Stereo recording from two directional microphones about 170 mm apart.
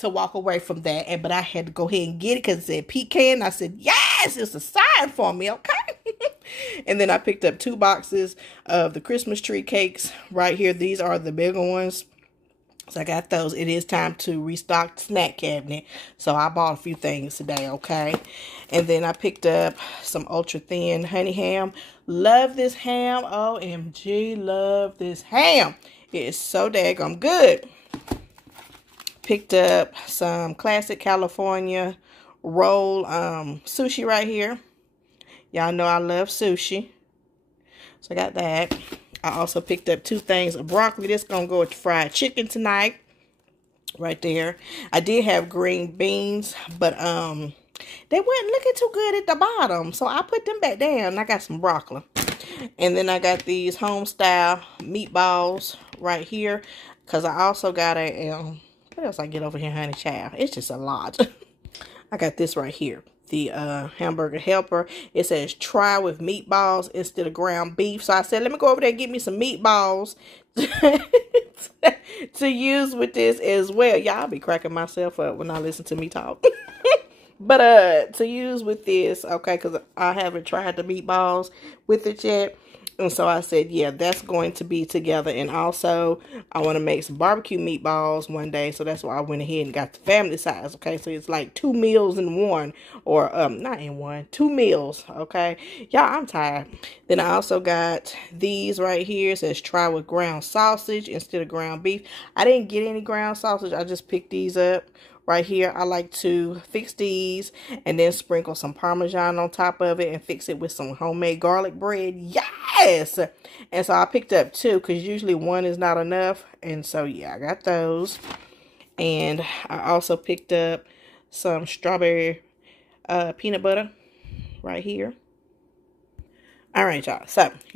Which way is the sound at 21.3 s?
Centre (ahead or behind).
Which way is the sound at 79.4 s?
5° right (ahead or behind).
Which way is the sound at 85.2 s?
Centre (ahead or behind).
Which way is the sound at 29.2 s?
Centre (ahead or behind).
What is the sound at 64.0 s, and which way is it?
Speech, centre (ahead or behind).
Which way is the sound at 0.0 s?
5° left (ahead or behind).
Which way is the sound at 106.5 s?
5° right (ahead or behind).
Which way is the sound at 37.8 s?
Centre (ahead or behind).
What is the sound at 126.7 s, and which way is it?
Speech, centre (ahead or behind).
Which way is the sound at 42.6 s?
Centre (ahead or behind).